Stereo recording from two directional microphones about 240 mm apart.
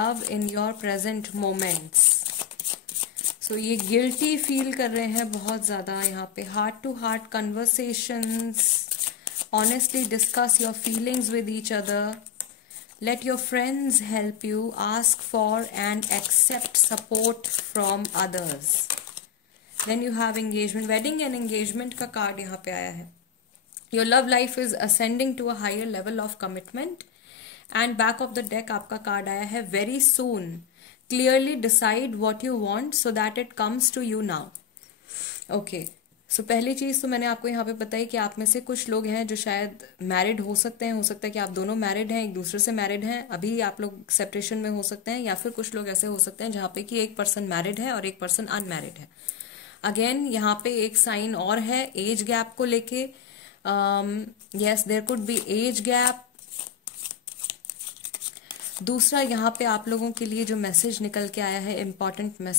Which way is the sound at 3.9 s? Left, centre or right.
Left.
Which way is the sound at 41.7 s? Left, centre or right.
Left.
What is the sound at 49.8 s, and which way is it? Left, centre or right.
A woman's voice, left.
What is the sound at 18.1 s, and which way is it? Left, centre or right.
A woman's voice, left.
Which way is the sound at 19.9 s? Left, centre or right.
Left.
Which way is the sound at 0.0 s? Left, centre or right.
Left.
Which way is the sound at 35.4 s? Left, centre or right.
Left.